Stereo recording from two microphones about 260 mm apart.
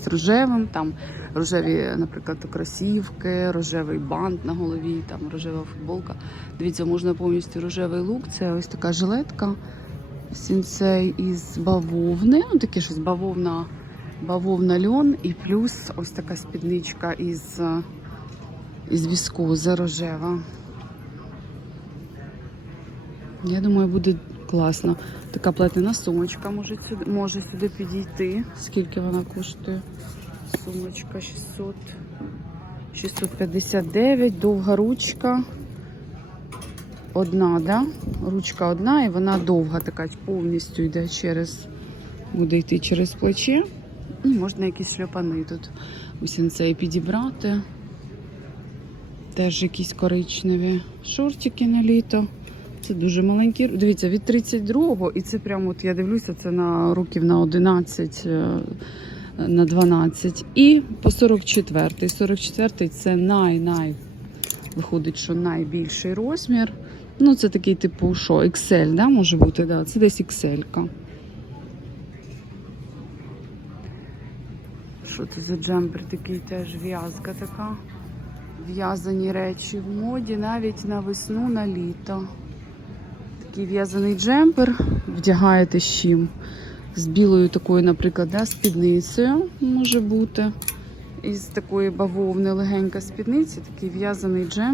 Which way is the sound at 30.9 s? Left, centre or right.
Centre.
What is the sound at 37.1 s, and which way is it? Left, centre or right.
Speech, centre.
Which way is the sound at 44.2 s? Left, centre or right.
Centre.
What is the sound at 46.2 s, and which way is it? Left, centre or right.
Speech, right.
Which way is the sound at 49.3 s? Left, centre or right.
Right.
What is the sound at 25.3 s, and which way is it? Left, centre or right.
Speech, centre.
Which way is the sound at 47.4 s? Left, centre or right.
Centre.